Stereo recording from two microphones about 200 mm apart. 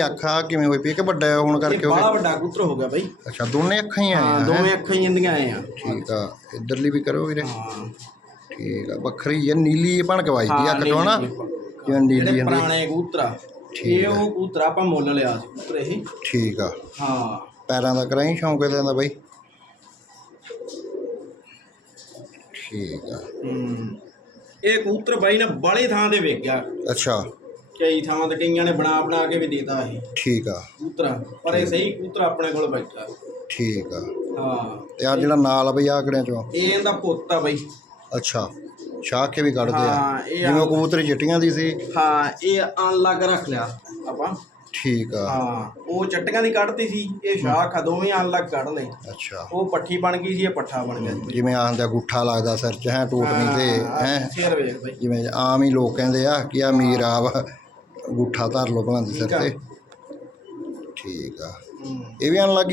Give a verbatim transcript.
ਅੱਖਾਂ ਕਿਵੇਂ ਹੋਈ ਪਈ ਕਿ ਵੱਡਾ ਹੋਣ ਕਰਕੇ ਹੋ ਗਿਆ? ਬੜਾ ਵੱਡਾ ਕਬੂਤਰ ਹੋ ਗਿਆ ਬਾਈ। ਅੱਛਾ ਦੋਨੇ ਅੱਖਾਂ ਹੀ ਆਏ? ਹਾਂ ਦੋਵੇਂ ਅੱਖਾਂ ਹੀ ਇੰਦੀਆਂ ਆਏ ਆ। ਠੀਕ ਆ ਇੱਧਰਲੀ ਵੀ ਕਰੋ ਵੀਰੇ। ਹਾਂ ਠੀਕ ਆ ਵੱਖਰੀ ਹੈ ਨੀਲੀ ਭਣਕ ਵੱਜਦੀ ਆ ਅੱਖ ਤੋਂ ਨਾ ਜਿਵੇਂ ਨੀਲੀ ਪੁਰਾਣੇ ਕਬੂਤਰ। ਇਹ ਉਹ ਕਬੂਤਰ ਆਪਾਂ ਮੁੱਲ ਲਿਆ ਸੀ ਕਬੂਤਰ ਇਹ। ਠੀਕ ਆ ਹਾਂ ਪੈਰਾਂ ਦਾ ਕਰਾਈ ਸ਼ੌਂਕ ਇਹਦਾ ਦਾ ਬਾਈ। ਠੀਕ ਆ ਇਹ ਕਬੂਤਰ ਬਾਈ ਨਾ ਬਾਲੀ ਥਾਂ ਤੇ ਵੇਖ ਗਿਆ। ਅੱਛਾ ਕਈ ਥਾਵਾਂ ਤੇ ਕਈਆਂ ਨੇ ਬਣਾ ਬਣਾ ਕੇ ਵੀ ਦੇਤਾ ਇਹ। ਠੀਕ ਆ ਕਬੂਤਰ ਪਰ ਇਹ ਸਹੀ ਕਬੂਤਰ ਆਪਣੇ ਕੋਲ ਬੈਠਾ। ਠੀਕ ਆ ਹਾਂ ਤੇ ਆ ਜਿਹੜਾ ਨਾਲ ਆ ਬਈ ਆਕੜਿਆਂ ਚੋਂ ਇਹ ਇਹਦਾ ਪੁੱਤ ਆ ਬਈ। ਅੱਛਾ ਸ਼ਾਖ ਕੇ ਵੀ ਕੱਢਦੇ ਆ ਜਿਵੇਂ ਕਬੂਤਰੀ ਚਿੱਟੀਆਂ ਦੀ ਸੀ। ਹਾਂ ਇਹ ਅਲੱਗ ਰੱਖ ਲਿਆ ਆਪਾਂ। ਠੀਕ ਆ ਹਾਂ ਉਹ ਚੱਟੀਆਂ ਦੀ ਕੱਢਤੀ ਸੀ ਇਹ ਸ਼ਾਖ ਆ ਦੋਵੇਂ ਅਲੱਗ ਕੱਢ ਲਏ। ਅੱਛਾ ਉਹ ਪੱਠੀ ਬਣ ਗਈ ਸੀ ਇਹ ਪੱਠਾ ਬਣ ਗਿਆ ਜਿਵੇਂ ਆਂਦਾ ਗੁੱਠਾ ਲੱਗਦਾ ਸਿਰ 'ਚ ਹੈ ਟੋਟਨੀ ਤੇ ਹੈ ਜਿਵੇਂ ਆਮ ਹੀ ਲੋਕ ਕਹਿੰਦੇ ਆ ਕਿ ਆ ਅਮੀਰ ਆ ਵਾ ਗੁੱਠਾ ਧਰ ਲਓ ਭਲਾਂ ਦੇ ਸਿਰ ਤੇ। ਠੀਕ ਆ ਇਹ ਵੀ ਆਉਣ ਲੱਗ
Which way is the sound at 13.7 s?
Centre (ahead or behind).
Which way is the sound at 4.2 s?
25° right (ahead or behind).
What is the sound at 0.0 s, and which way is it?
Speech, centre (ahead or behind).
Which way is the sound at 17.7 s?
10° right (ahead or behind).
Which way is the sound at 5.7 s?
Centre (ahead or behind).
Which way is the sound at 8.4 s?
Centre (ahead or behind).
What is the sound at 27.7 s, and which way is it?
A man's voice, 35° right (ahead or behind).